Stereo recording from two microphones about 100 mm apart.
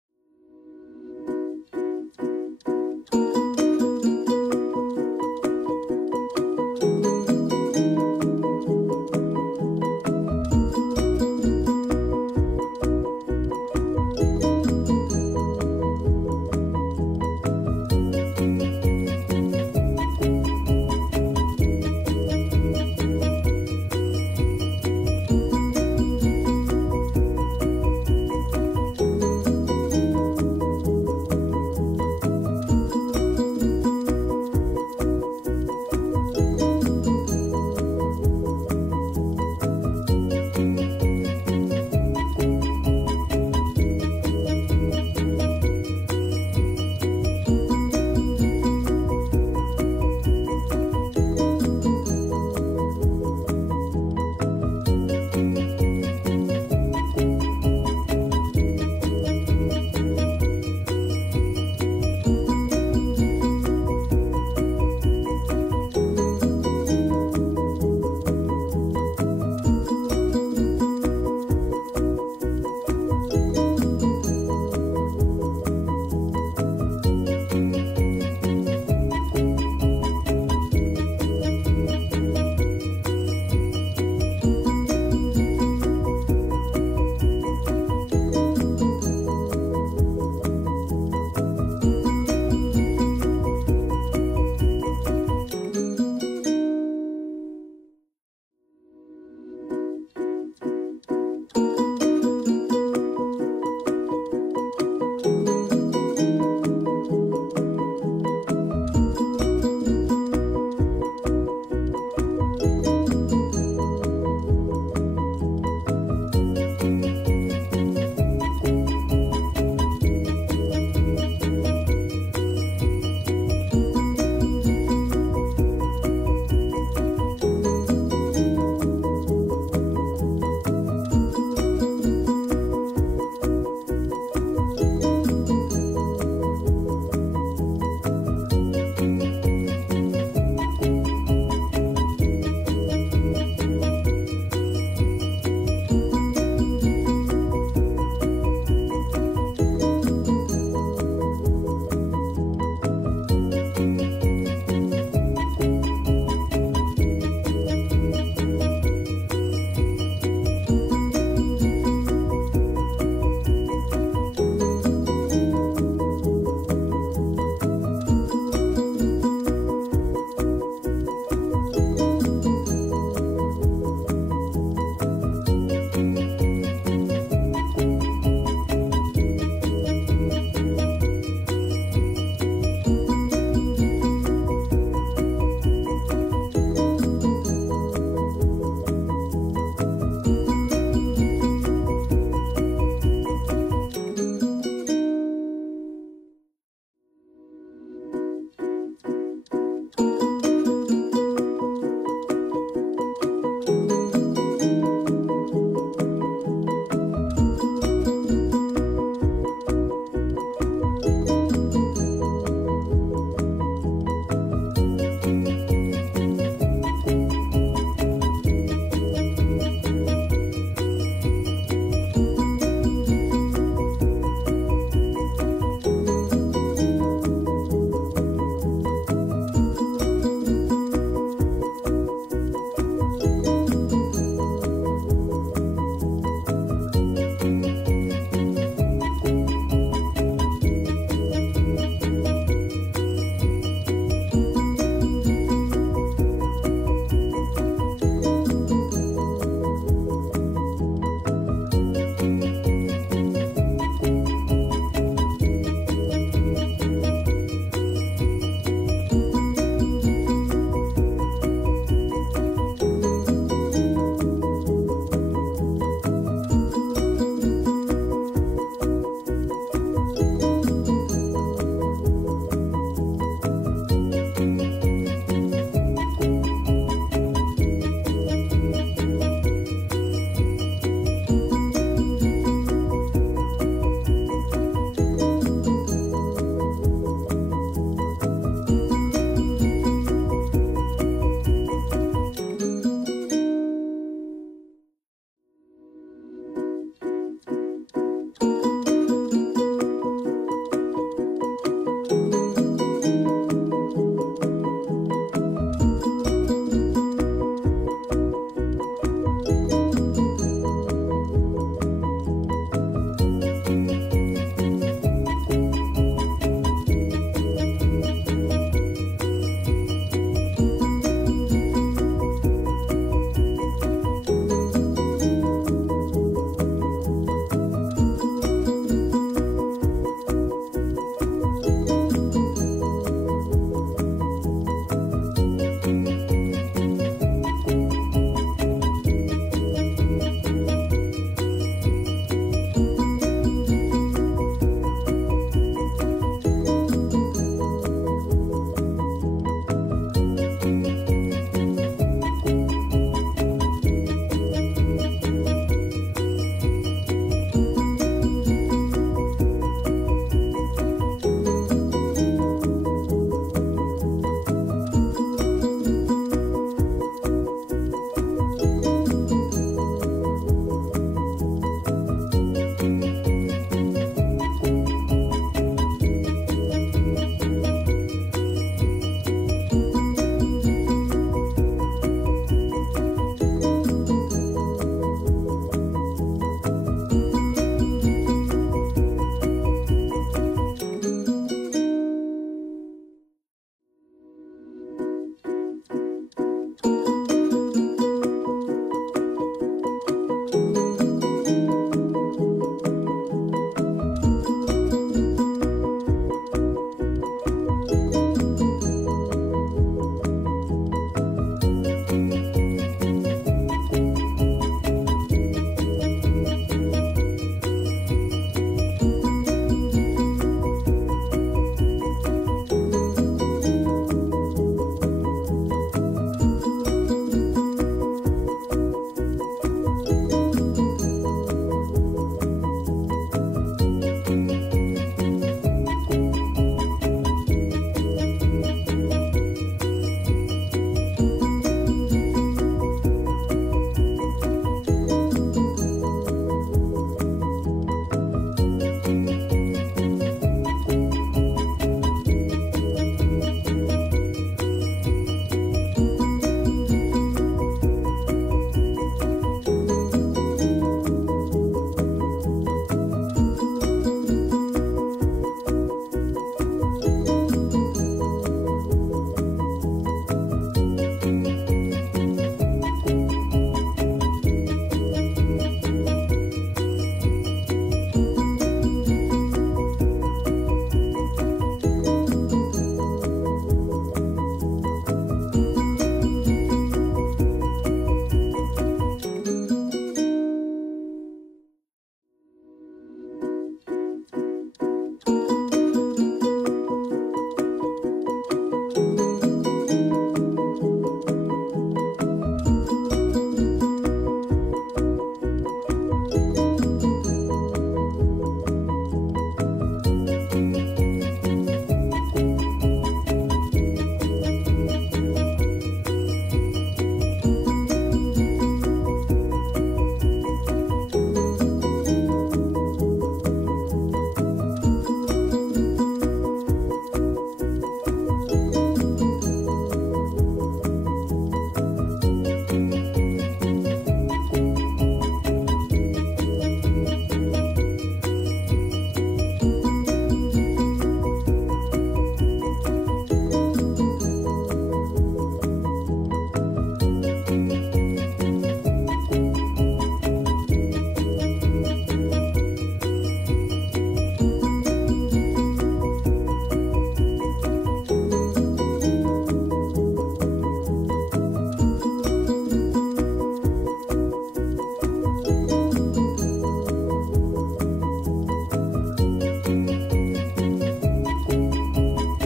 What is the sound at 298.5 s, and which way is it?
Music, 5° left (ahead or behind).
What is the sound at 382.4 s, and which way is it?
Music, centre (ahead or behind).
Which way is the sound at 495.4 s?
5° left (ahead or behind).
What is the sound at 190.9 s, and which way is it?
Music, centre (ahead or behind).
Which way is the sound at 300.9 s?
Centre (ahead or behind).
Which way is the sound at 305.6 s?
Centre (ahead or behind).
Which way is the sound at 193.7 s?
Centre (ahead or behind).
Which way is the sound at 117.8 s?
5° right (ahead or behind).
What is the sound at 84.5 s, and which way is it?
Music, centre (ahead or behind).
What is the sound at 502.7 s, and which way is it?
Music, 5° left (ahead or behind).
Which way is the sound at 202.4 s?
Centre (ahead or behind).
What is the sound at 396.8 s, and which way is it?
Music, 5° left (ahead or behind).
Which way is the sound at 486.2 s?
Centre (ahead or behind).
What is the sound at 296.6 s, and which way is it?
Music, 15° right (ahead or behind).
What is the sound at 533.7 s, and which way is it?
Music, centre (ahead or behind).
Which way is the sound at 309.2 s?
5° right (ahead or behind).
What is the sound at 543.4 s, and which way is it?
Music, centre (ahead or behind).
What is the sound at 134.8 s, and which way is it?
Music, centre (ahead or behind).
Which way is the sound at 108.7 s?
Centre (ahead or behind).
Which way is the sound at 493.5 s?
15° right (ahead or behind).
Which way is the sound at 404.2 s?
5° left (ahead or behind).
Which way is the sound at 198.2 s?
15° right (ahead or behind).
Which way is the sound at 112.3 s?
Centre (ahead or behind).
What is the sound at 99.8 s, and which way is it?
Music, 15° right (ahead or behind).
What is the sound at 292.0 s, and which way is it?
Music, centre (ahead or behind).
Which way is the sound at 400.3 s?
Centre (ahead or behind).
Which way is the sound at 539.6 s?
Centre (ahead or behind).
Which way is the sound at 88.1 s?
5° left (ahead or behind).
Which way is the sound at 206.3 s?
15° right (ahead or behind).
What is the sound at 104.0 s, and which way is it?
Music, centre (ahead or behind).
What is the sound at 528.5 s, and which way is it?
Music, centre (ahead or behind).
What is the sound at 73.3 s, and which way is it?
Music, centre (ahead or behind).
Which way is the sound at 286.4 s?
Centre (ahead or behind).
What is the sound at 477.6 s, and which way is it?
Music, centre (ahead or behind).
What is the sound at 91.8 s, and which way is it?
Music, centre (ahead or behind).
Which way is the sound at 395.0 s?
15° right (ahead or behind).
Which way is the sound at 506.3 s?
Centre (ahead or behind).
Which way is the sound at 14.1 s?
Centre (ahead or behind).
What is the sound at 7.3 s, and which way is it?
Music, centre (ahead or behind).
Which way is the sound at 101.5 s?
5° left (ahead or behind).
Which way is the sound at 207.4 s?
Centre (ahead or behind).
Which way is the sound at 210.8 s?
Centre (ahead or behind).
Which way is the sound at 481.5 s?
Centre (ahead or behind).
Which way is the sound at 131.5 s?
Centre (ahead or behind).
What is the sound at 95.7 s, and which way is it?
Music, 5° left (ahead or behind).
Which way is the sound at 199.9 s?
10° left (ahead or behind).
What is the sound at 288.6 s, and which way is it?
Music, 5° left (ahead or behind).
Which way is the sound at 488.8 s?
Centre (ahead or behind).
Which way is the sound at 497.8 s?
Centre (ahead or behind).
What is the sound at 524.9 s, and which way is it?
Music, centre (ahead or behind).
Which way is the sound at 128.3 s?
Centre (ahead or behind).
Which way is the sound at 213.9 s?
5° left (ahead or behind).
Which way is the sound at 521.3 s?
5° left (ahead or behind).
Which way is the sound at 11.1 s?
Centre (ahead or behind).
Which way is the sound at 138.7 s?
5° left (ahead or behind).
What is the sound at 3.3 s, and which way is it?
Music, 5° left (ahead or behind).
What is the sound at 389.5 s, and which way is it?
Music, centre (ahead or behind).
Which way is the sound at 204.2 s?
Centre (ahead or behind).